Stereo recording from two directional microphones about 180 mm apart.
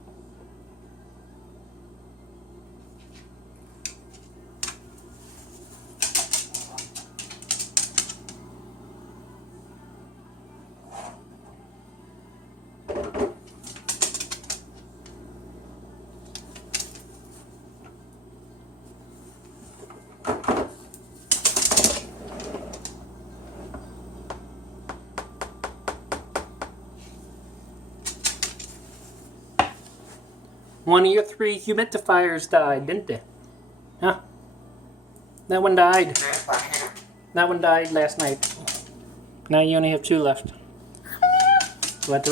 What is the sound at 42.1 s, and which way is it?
Speech, 10° right (ahead or behind).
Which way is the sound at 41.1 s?
40° left (ahead or behind).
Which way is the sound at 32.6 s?
5° right (ahead or behind).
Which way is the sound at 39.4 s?
40° right (ahead or behind).